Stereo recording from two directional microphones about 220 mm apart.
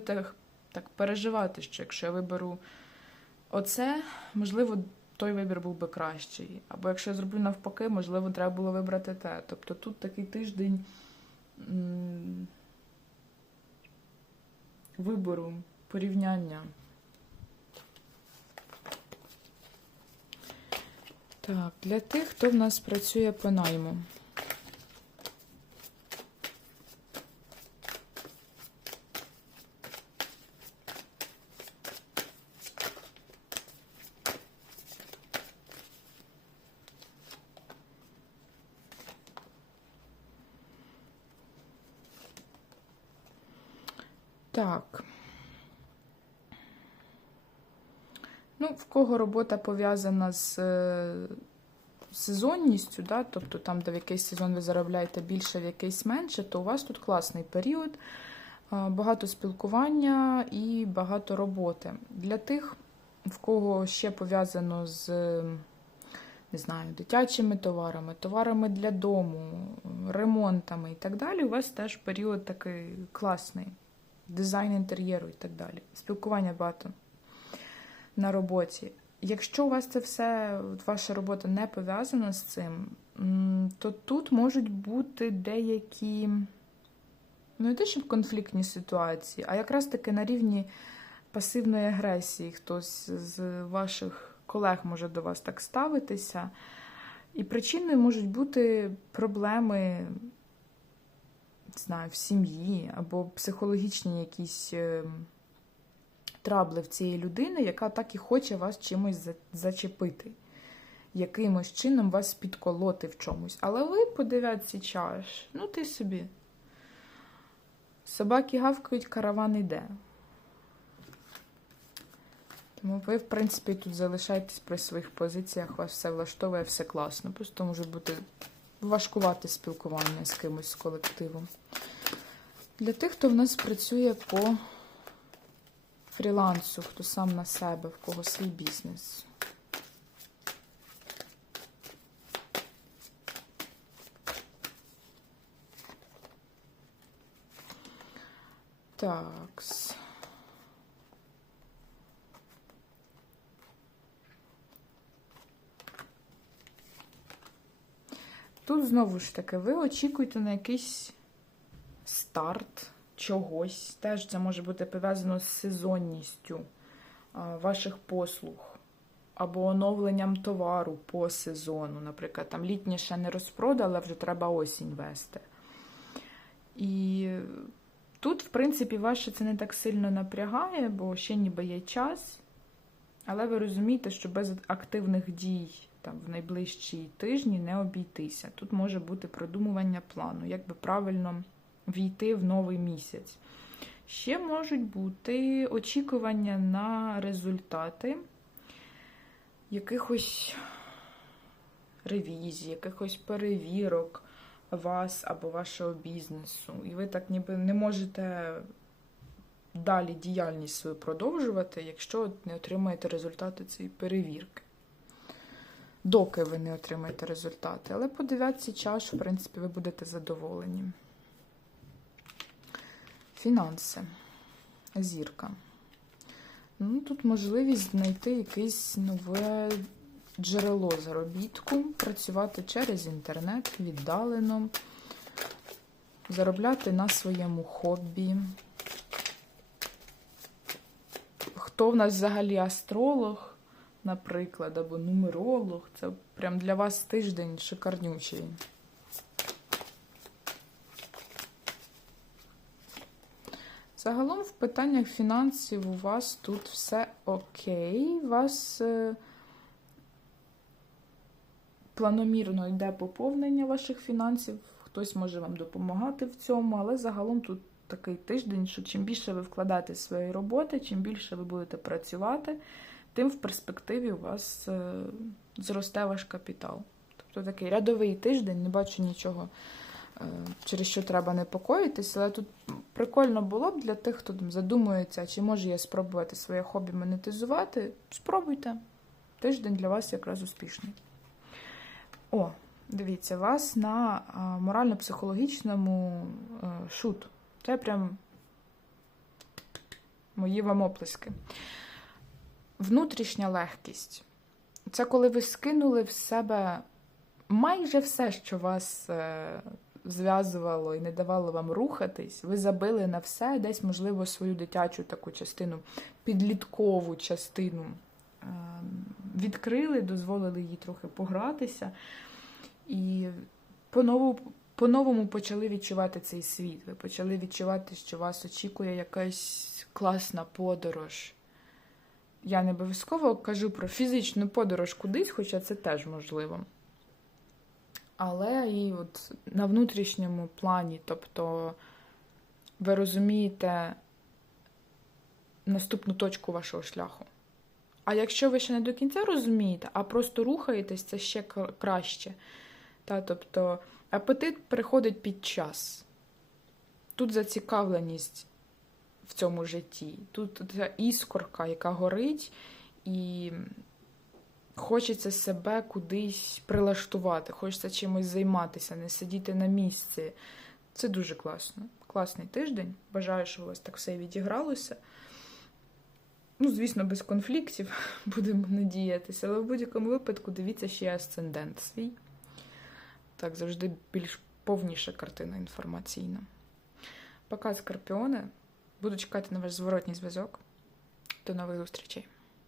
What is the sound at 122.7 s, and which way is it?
Speech, 15° left (ahead or behind).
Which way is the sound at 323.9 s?
10° left (ahead or behind).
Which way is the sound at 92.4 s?
15° left (ahead or behind).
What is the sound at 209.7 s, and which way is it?
A woman's voice, 5° left (ahead or behind).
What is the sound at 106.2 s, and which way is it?
Speech, 15° left (ahead or behind).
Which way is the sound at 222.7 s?
15° left (ahead or behind).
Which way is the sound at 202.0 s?
Centre (ahead or behind).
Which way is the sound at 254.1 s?
20° left (ahead or behind).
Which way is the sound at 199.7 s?
10° left (ahead or behind).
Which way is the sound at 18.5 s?
15° left (ahead or behind).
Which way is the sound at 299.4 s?
5° left (ahead or behind).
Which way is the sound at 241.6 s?
15° left (ahead or behind).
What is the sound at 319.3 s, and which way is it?
Speech, 5° left (ahead or behind).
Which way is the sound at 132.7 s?
20° left (ahead or behind).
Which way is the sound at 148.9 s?
20° left (ahead or behind).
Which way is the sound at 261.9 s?
20° right (ahead or behind).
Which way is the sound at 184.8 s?
10° left (ahead or behind).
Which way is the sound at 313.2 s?
15° left (ahead or behind).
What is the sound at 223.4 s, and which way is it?
Speech, 15° left (ahead or behind).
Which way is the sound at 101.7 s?
15° left (ahead or behind).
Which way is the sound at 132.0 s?
15° left (ahead or behind).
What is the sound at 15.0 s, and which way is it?
Speech, 10° right (ahead or behind).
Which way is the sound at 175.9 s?
10° left (ahead or behind).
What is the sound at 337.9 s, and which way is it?
Speech, 20° left (ahead or behind).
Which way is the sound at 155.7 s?
15° left (ahead or behind).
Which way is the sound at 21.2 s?
25° left (ahead or behind).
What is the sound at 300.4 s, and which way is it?
Speech, 5° left (ahead or behind).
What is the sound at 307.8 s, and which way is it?
Speech, 15° left (ahead or behind).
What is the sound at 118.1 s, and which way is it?
Speech, centre (ahead or behind).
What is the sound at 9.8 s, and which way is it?
Speech, 15° right (ahead or behind).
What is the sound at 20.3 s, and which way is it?
Shuffling cards, 25° left (ahead or behind).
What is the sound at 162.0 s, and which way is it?
Speech, 5° left (ahead or behind).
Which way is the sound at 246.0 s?
Centre (ahead or behind).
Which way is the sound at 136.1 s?
20° left (ahead or behind).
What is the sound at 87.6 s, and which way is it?
Speech, 20° left (ahead or behind).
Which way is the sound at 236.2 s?
20° left (ahead or behind).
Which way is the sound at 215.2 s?
15° left (ahead or behind).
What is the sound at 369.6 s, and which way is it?
Speech, 5° left (ahead or behind).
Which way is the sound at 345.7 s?
5° left (ahead or behind).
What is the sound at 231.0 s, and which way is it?
Speech, 20° left (ahead or behind).